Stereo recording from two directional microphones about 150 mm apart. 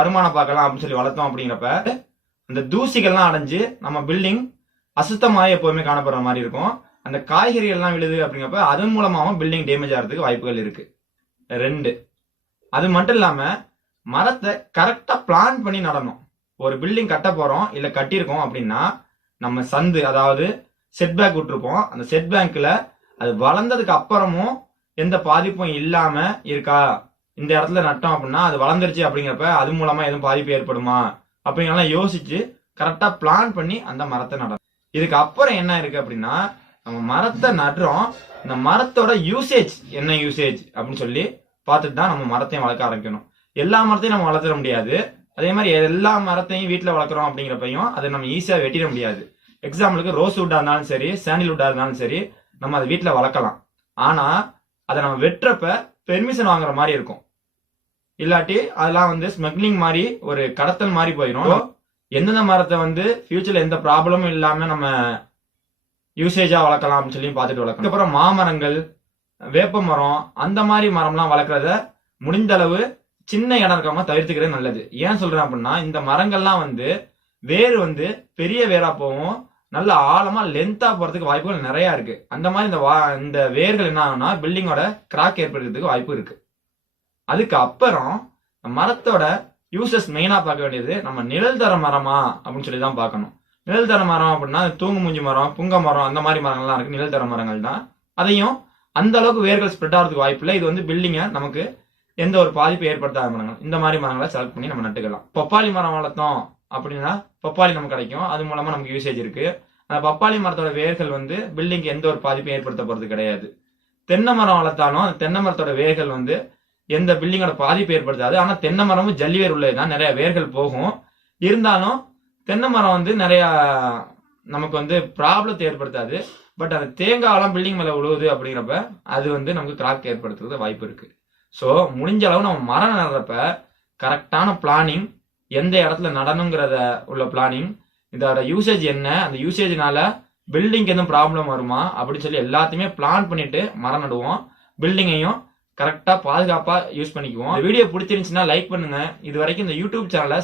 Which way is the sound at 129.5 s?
55° left (ahead or behind).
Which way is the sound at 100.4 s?
55° left (ahead or behind).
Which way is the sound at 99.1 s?
55° left (ahead or behind).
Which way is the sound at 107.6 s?
55° left (ahead or behind).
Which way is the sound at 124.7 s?
55° left (ahead or behind).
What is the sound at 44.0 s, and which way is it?
Speech, 55° left (ahead or behind).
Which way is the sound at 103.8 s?
55° left (ahead or behind).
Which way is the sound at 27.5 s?
10° left (ahead or behind).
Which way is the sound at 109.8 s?
10° left (ahead or behind).